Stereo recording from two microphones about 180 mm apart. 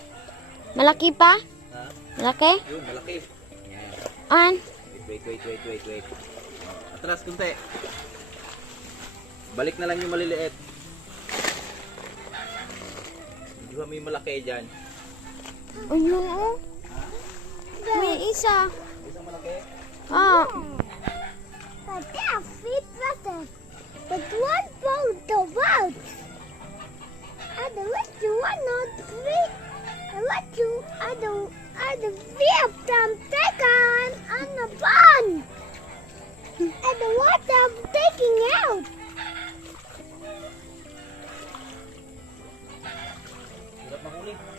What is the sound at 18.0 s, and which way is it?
Speech, 20° left (ahead or behind).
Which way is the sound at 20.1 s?
20° left (ahead or behind).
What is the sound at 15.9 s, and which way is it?
Speech, 15° left (ahead or behind).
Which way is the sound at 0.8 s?
25° left (ahead or behind).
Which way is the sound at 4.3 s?
25° left (ahead or behind).